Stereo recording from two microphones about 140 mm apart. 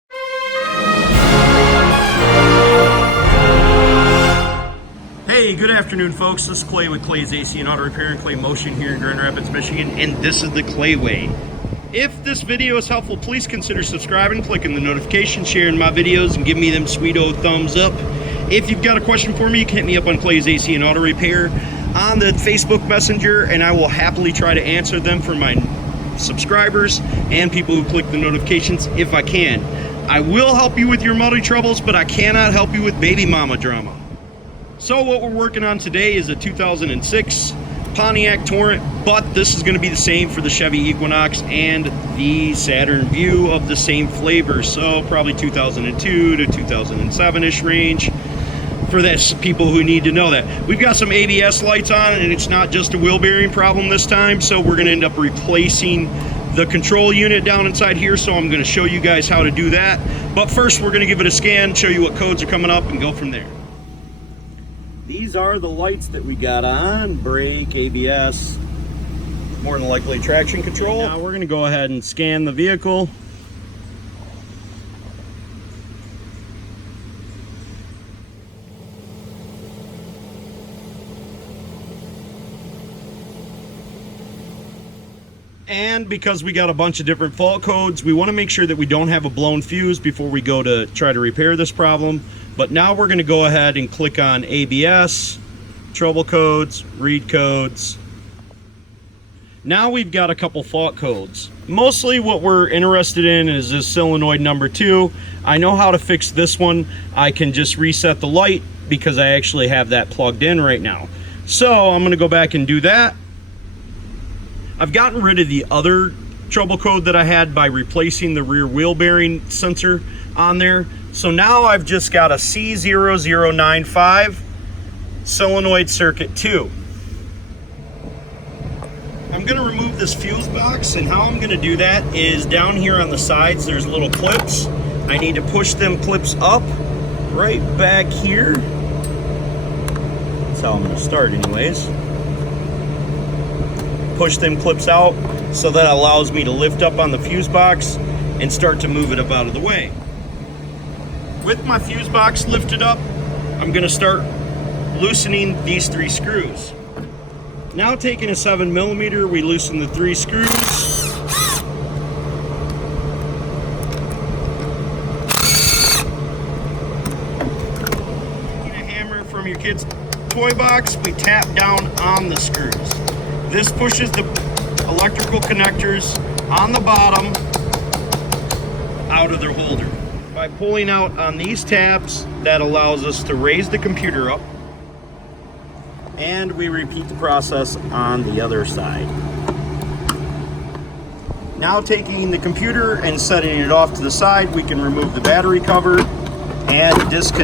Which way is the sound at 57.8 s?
75° left (ahead or behind).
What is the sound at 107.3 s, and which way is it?
Speech, 10° right (ahead or behind).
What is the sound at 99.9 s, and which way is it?
Speech, 50° left (ahead or behind).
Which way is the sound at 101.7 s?
55° left (ahead or behind).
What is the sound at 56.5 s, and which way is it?
Speech, 90° left.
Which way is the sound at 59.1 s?
90° left.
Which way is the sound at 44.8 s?
75° left (ahead or behind).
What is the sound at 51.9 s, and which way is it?
Speech, 65° left (ahead or behind).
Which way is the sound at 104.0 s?
55° left (ahead or behind).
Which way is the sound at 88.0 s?
55° left (ahead or behind).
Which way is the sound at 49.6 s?
55° left (ahead or behind).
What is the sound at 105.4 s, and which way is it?
Speech, 45° left (ahead or behind).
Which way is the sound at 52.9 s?
90° left.